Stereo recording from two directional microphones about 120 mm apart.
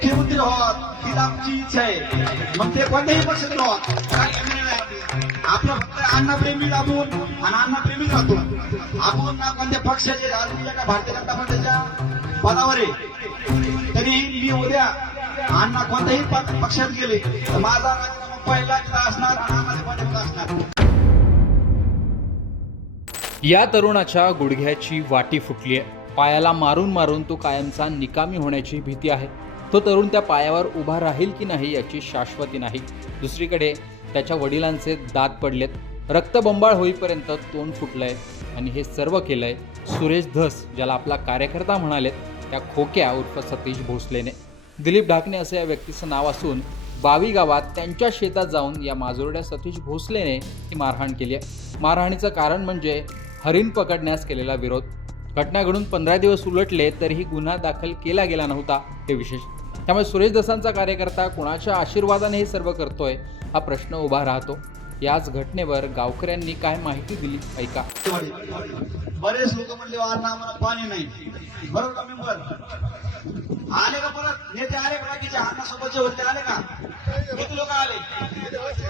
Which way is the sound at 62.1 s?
65° left (ahead or behind).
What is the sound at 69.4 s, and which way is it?
A man's voice, 35° left (ahead or behind).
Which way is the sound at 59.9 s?
60° left (ahead or behind).